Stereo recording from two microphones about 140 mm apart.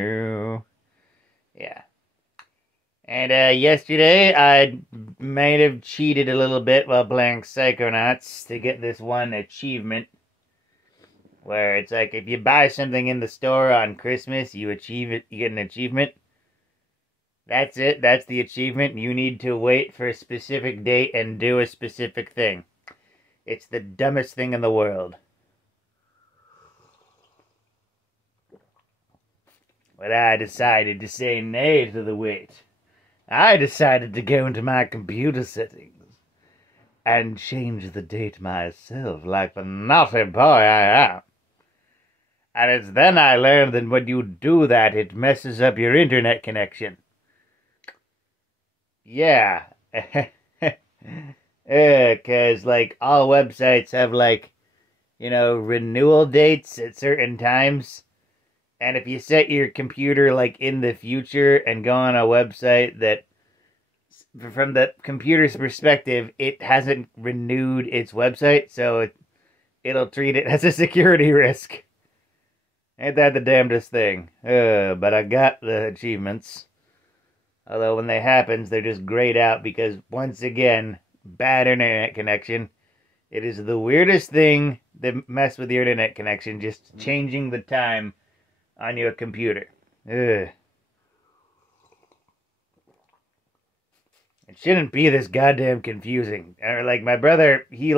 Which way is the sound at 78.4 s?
10° left (ahead or behind).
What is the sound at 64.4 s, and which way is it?
Speech, 25° left (ahead or behind).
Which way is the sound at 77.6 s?
15° left (ahead or behind).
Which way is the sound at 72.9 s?
10° left (ahead or behind).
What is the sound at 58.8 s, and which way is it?
Speech, 10° left (ahead or behind).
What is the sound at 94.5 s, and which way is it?
Speech, 10° left (ahead or behind).